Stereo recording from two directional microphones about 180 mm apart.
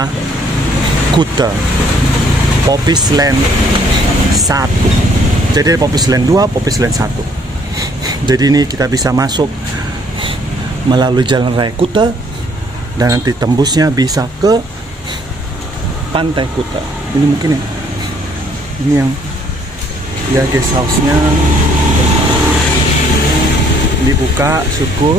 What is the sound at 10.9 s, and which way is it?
Speech, 25° right (ahead or behind).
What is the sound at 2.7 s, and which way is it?
Speech, 20° right (ahead or behind).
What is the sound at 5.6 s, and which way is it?
Speech, 20° right (ahead or behind).